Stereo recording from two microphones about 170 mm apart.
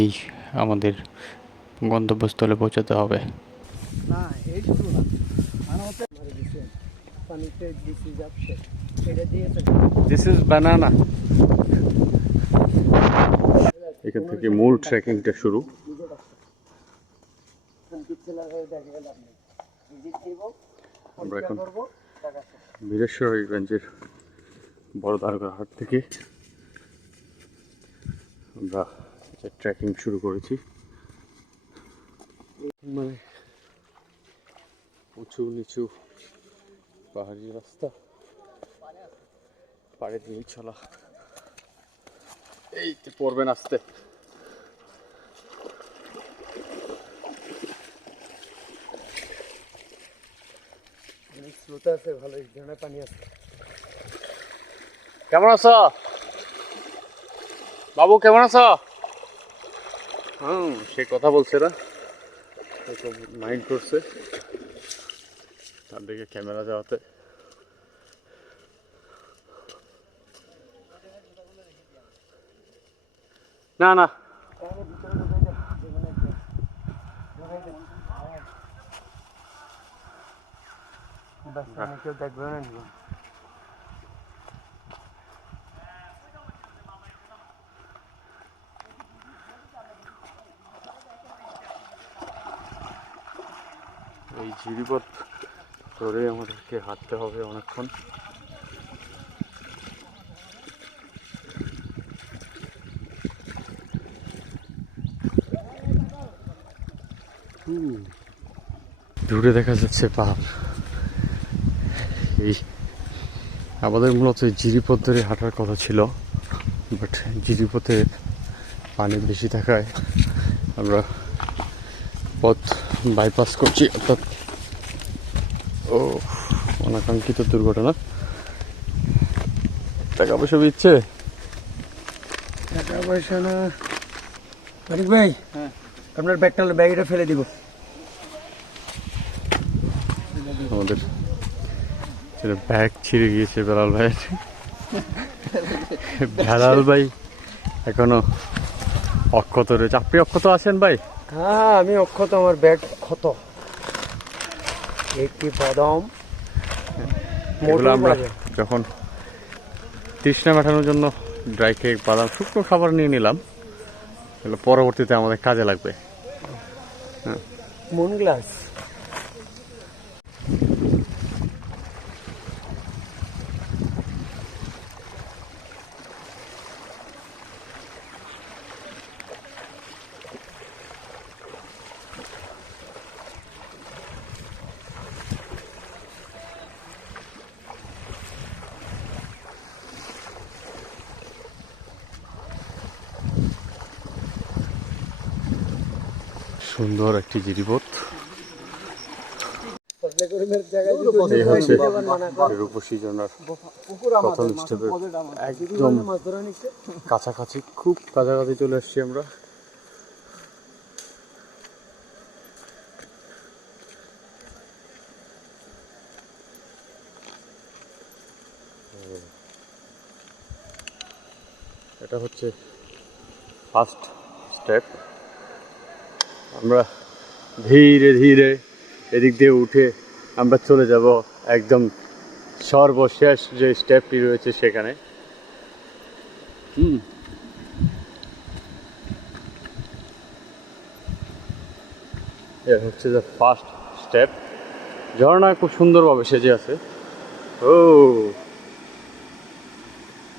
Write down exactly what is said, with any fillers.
আমাদের গন্তব্যস্থলে পৌঁছাতে হবে। না এই শুরু না This is banana. এখান থেকে মূল ট্রেকিংটা শুরু। আমরা এখন বীরেশ্বরগঞ্জের বড় দারগার হাট থেকে আমরা ট্রেকিং শুরু করেছি। মানে উঁচু নিচু পাহাড়ি রাস্তা, পাড়ের নীল চলা, এই তো পড়বেন আসতে। স্রোত আছে ভালো, এই ধরনের পানি আছে। কেমন আছো বাবু, কেমন আছো? হুম সে কথা বলছে না, মাইন্ড করছে তার দিকে ক্যামেরা যাওয়াতে। না না কেউ দেখবে না। এই ঝিরিপথ ধরে আমাদেরকে হাঁটতে হবে অনেকক্ষণ। দূরে দেখা যাচ্ছে পাহাড়। এই আমাদের মূলত জিরিপথ ধরে হাঁটার কথা ছিল, বাট জিরিপথে পানি বেশি থাকায় আমরা পথ বাইপাস করছি, অর্থাৎ ও অনাকাঙ্ক্ষিত দুর্ঘটনা। টাকা পয়সা দিচ্ছে, টাকা পয়সা না মালিক ভাই। হ্যাঁ আপনার ব্যাগটা ব্যাগটা ফেলে দিব। আমাদের ব্যাগ ছিঁড়ে গিয়েছে বেলাল ভাইয়ের। বেলাল ভাই এখনো অক্ষত রয়েছে। আপনি অক্ষত আছেন ভাই? হ্যাঁ আমি অক্ষত, আমার ব্যাগ ক্ষত। একটি বাদাম আমরা যখন তৃষ্ণা মেটানোর জন্য ড্রাই কেক, বাদাম, শুকনো খাবার নিয়ে নিলাম, এগুলো পরবর্তীতে আমাদের কাজে লাগবে। মুন গ্লাস সুন্দর একটি জিরিপথ। এই হচ্ছে রূপসী ঝর্ণার প্রথম স্টেপের একদম কাছাকাছি, খুব কাছাকাছি চলে আসছি আমরা। এটা হচ্ছে ফার্স্ট স্টেপ। আমরা ধীরে ধীরে এদিক দিয়ে উঠে আমরা চলে যাব একদম সর্বশেষ যে স্টেপটি রয়েছে সেখানে। হুম এর হচ্ছে যে ফার্স্ট স্টেপ। ঝর্ণা খুব সুন্দরভাবে সেজে আছে। ও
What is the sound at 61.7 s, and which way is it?
Boat, 90° left.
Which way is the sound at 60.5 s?
10° right (ahead or behind).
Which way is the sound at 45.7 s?
40° left (ahead or behind).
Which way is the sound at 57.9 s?
5° right (ahead or behind).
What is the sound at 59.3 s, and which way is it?
Stream, 90° left.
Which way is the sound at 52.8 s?
80° left.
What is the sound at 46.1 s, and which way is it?
Boat, 45° left (ahead or behind).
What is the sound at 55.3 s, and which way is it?
Speech, 10° right (ahead or behind).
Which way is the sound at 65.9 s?
10° right (ahead or behind).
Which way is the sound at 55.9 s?
90° left.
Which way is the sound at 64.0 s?
90° left.